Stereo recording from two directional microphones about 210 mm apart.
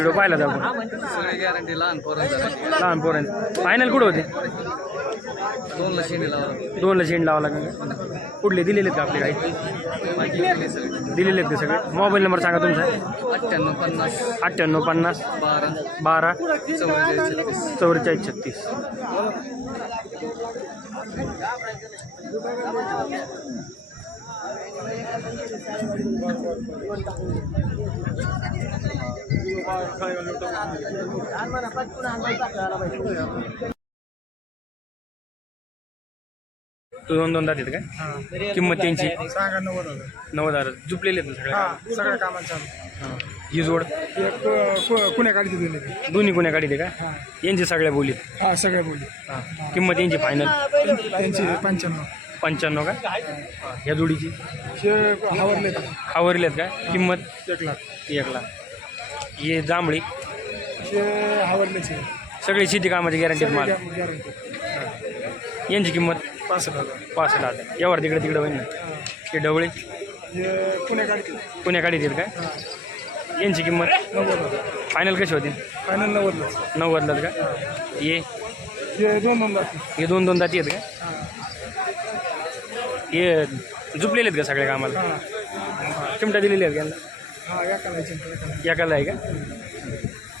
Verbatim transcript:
video पाहिला तर आपण सगळे गॅरंटी लहान पोरांची लहान पोरांची फायनल कुठं होते दोनला शेंडी लावा दोनला शेंड लावा लागेल कुठले दिलेले आहेत का आपले काही दिलेले आहेत ते सगळे मोबाईल नंबर सांगा तुमचा अठ्ठ्याण्णव पन्नास अठ्ठ्याण्णव पन्नास बारा बारा चौवेचाळीस छत्तीस चौवेचाळीस छत्तीस तू दोन दोन दात काय किंमत त्यांची सांगा नव्वद हजार नव्वद हजार झुपलेले आहेत सगळ्या सगळ्या कामात चालू हां ही जोड कुण्या गाडीत दिले दोन्ही कुण्या गाडीत का यांची सगळ्या बोली हां सगळ्या बोली हां किंमत यांची फायनल त्यांची पंच्याण्णव पंच्याण्णव का ह्या जोडीची हावरलेत हावरलेत का किंमत एक लाख एक लाख हे जांभळी हावरलेची सगळी शेती कामाची गॅरंटी माल यांची किंमत पासष्ट हजार पासष्ट हजार यावर तिकडे तिकडे होईल ना ते ढवळे पुण्या गाडी पुण्या गाडीत येईल काय यांची किंमत नव्वद फायनल कशी होती फायनल नव्वदला नव्वदलाच का ये दोन दोन दात हे दोन दोन दाती आहेत का हे झुपलेले आहेत का सगळ्या कामाला चिमटा दिलेले आहेत का एकाला आहे का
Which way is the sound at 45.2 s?
35° right (ahead or behind).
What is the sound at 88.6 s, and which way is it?
A man's voice, 10° right (ahead or behind).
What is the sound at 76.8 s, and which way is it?
A man's voice, 10° right (ahead or behind).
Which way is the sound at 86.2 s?
10° right (ahead or behind).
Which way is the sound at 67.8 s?
5° right (ahead or behind).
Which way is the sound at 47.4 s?
10° left (ahead or behind).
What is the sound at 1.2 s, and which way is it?
A man's voice, 50° left (ahead or behind).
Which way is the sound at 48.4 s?
50° right (ahead or behind).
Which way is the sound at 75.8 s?
30° right (ahead or behind).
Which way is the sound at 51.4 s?
35° right (ahead or behind).